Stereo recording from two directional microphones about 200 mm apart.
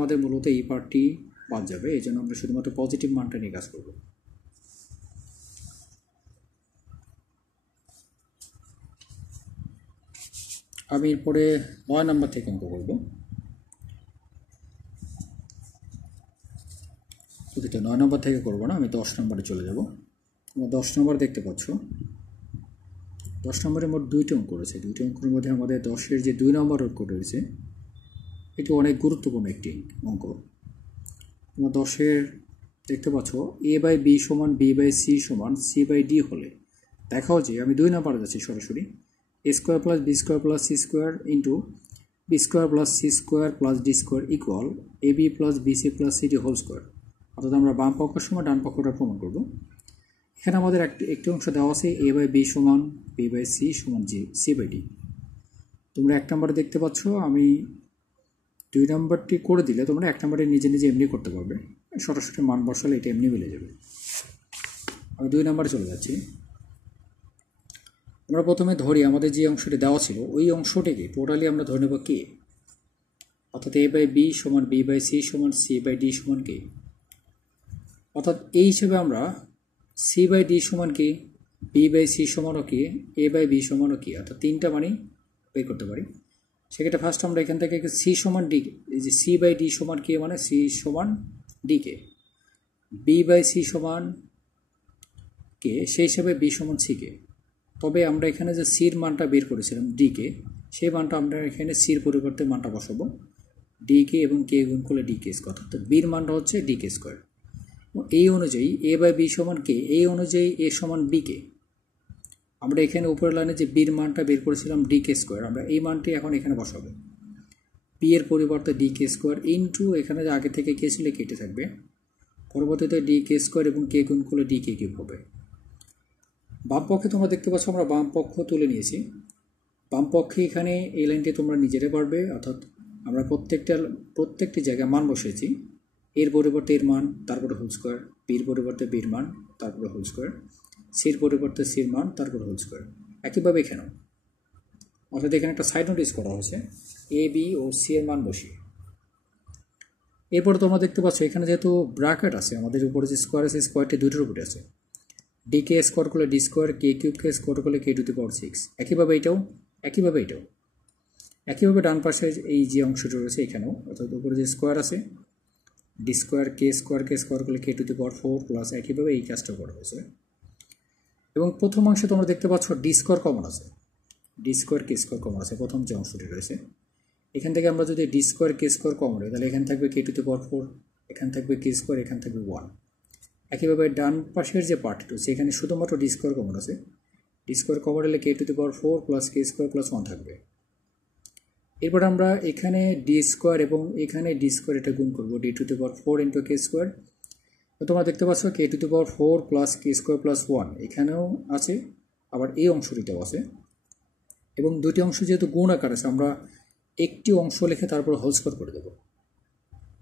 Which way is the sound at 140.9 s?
20° left (ahead or behind).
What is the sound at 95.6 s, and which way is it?
Speech, 20° left (ahead or behind).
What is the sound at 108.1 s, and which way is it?
Speech, 20° left (ahead or behind).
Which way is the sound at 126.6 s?
20° left (ahead or behind).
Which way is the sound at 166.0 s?
15° left (ahead or behind).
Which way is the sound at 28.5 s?
15° left (ahead or behind).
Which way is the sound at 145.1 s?
20° left (ahead or behind).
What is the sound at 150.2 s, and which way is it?
Speech, 20° left (ahead or behind).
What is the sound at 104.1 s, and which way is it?
Speech, 20° left (ahead or behind).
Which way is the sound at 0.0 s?
20° left (ahead or behind).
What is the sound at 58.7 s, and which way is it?
Speech, 15° left (ahead or behind).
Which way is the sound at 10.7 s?
25° left (ahead or behind).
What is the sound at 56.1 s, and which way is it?
Speech, 15° left (ahead or behind).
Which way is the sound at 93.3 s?
20° left (ahead or behind).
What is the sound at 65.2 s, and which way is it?
Speech, 20° left (ahead or behind).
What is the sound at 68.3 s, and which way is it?
Speech, 20° left (ahead or behind).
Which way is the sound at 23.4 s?
15° left (ahead or behind).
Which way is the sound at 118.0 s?
20° left (ahead or behind).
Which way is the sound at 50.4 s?
15° left (ahead or behind).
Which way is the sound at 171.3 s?
15° left (ahead or behind).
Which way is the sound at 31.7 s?
15° left (ahead or behind).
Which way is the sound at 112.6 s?
20° left (ahead or behind).